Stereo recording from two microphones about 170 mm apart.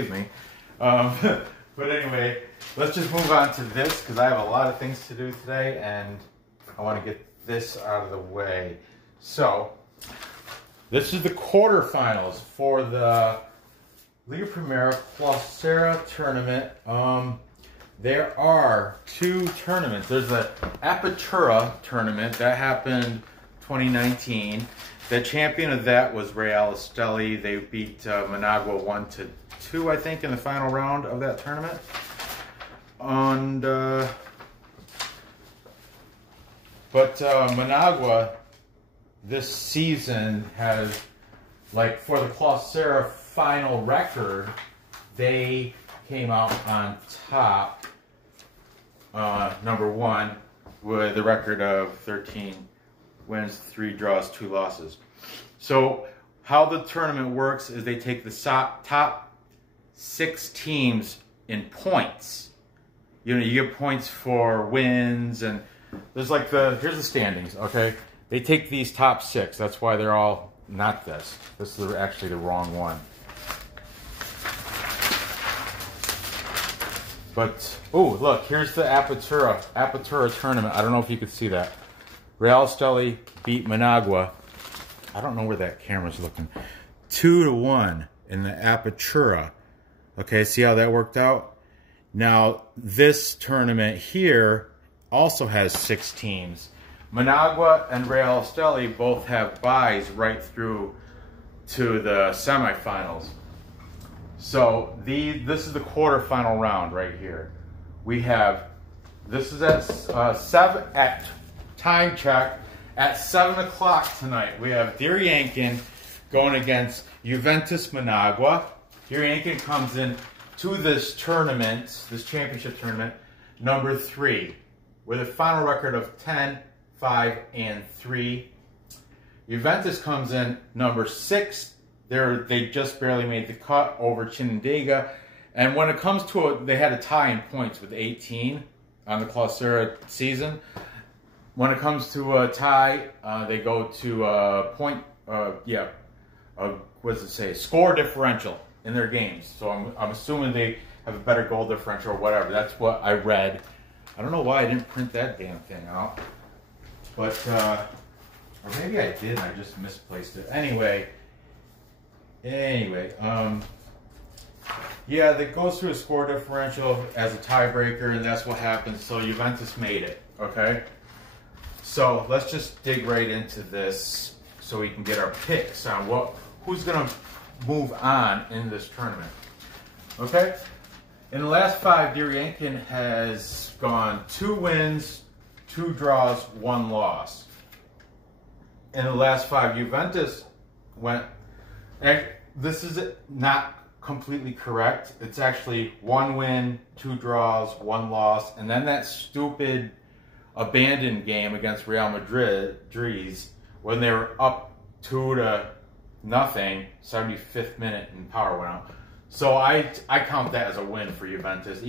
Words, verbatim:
me. Um, but anyway, let's just move on to this because I have a lot of things to do today and I want to get this out of the way. So, this is the quarterfinals for the Liga Primera Placera tournament. Um, there are two tournaments. There's the Apertura tournament that happened twenty nineteen. The champion of that was Real Esteli. They beat uh, Managua one to two, I think, in the final round of that tournament. And uh, but uh, Managua this season has, like, for the Placera final record, they came out on top, uh, number one, with a record of thirteen wins, three draws, two losses. So how the tournament works is they take the top six teams in points. You know, you get points for wins, and there's like the, here's the standings, okay? They take these top six. That's why they're all not this. This is actually the wrong one. But, oh, look, here's the Apertura, Apertura tournament. I don't know if you could see that. Real Esteli beat Managua. I don't know where that camera's looking. Two to one in the Apertura. Okay, see how that worked out? Now, this tournament here also has six teams. Managua and Real Esteli both have byes right through to the semifinals. So the this is the quarterfinal round right here. We have, this is at uh, seven at time check at seven o'clock tonight. We have Dirianken going against Juventus Managua. Dirianken comes in to this tournament, this championship tournament, number three, with a final record of ten, five, and three. Juventus comes in number six. They're, they just barely made the cut over Chinandega. And when it comes to it, they had a tie in points with eighteen on the Placera season. When it comes to a tie, uh, they go to a point, uh, yeah, a, what does it say? Score differential in their games. So I'm, I'm assuming they have a better goal differential or whatever. That's what I read. I don't know why I didn't print that damn thing out. But, uh, or maybe I did and I just misplaced it. Anyway, anyway, um, yeah, that goes through a score differential as a tiebreaker, and that's what happens. So Juventus made it, okay? So let's just dig right into this so we can get our picks on what who's going to move on in this tournament, okay? In the last five, Dirianken has gone two wins, two draws, one loss. In the last five, Juventus went, and this is not completely correct. It's actually one win, two draws, one loss, and then that stupid abandoned game against Real Madrid when they were up two to nothing, seventy-fifth minute and power went out. So I, I count that as a win for Juventus.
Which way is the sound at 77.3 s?
30° right (ahead or behind).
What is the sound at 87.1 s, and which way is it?
Speech, 80° right.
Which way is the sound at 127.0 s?
20° right (ahead or behind).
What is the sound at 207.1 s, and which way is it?
Speech, 25° right (ahead or behind).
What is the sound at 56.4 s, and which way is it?
Speech, 5° left (ahead or behind).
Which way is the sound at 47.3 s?
80° right.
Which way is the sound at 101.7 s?
5° right (ahead or behind).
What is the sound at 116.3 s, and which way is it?
Speech, 65° right (ahead or behind).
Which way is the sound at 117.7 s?
65° right (ahead or behind).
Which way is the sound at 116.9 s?
80° right.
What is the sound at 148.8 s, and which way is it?
Speech, 20° right (ahead or behind).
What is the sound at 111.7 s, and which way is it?
Speech, 35° right (ahead or behind).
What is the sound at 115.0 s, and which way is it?
Speech, 45° right (ahead or behind).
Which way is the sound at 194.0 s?
25° right (ahead or behind).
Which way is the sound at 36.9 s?
60° right (ahead or behind).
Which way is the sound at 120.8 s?
25° right (ahead or behind).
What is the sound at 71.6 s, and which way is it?
Speech, 25° right (ahead or behind).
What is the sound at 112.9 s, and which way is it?
Speech, 25° right (ahead or behind).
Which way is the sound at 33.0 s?
Centre (ahead or behind).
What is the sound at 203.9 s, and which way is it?
Speech, 25° right (ahead or behind).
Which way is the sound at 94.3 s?
65° right (ahead or behind).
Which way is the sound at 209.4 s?
20° right (ahead or behind).